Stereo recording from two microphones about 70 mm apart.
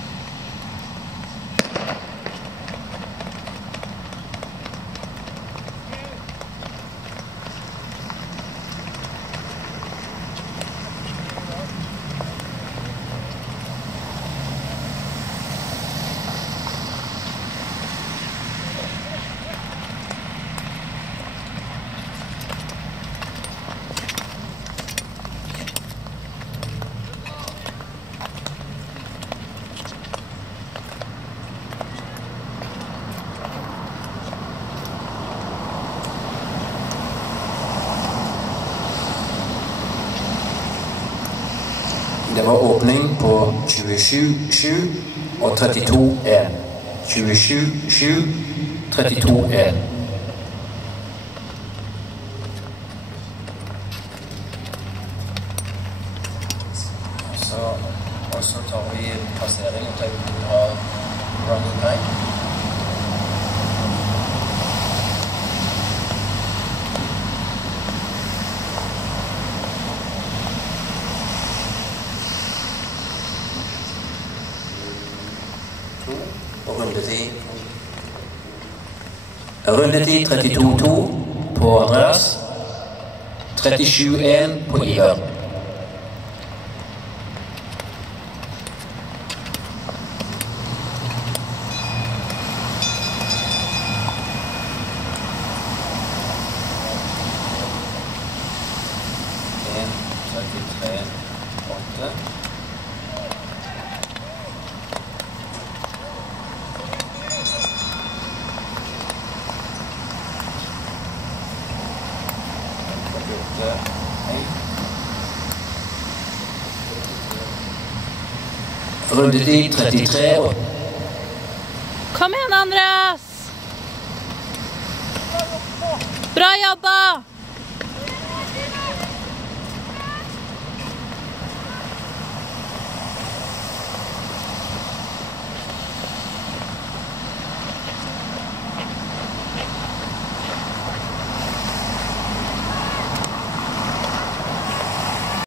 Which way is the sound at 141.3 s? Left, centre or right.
Left.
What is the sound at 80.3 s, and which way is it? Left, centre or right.
Speech, left.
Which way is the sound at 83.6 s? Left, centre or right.
Centre.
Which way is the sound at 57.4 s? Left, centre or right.
Left.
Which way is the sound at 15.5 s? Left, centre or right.
Right.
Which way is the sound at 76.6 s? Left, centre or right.
Left.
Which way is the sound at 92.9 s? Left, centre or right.
Left.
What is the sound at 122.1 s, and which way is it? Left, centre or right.
Speech, centre.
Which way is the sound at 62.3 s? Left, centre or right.
Left.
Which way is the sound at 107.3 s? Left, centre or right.
Left.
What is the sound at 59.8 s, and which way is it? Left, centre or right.
Vehicle, left.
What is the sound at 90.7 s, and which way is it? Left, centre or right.
Vehicle, left.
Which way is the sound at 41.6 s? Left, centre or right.
Left.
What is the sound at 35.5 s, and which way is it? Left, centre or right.
Vehicle, left.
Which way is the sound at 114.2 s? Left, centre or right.
Right.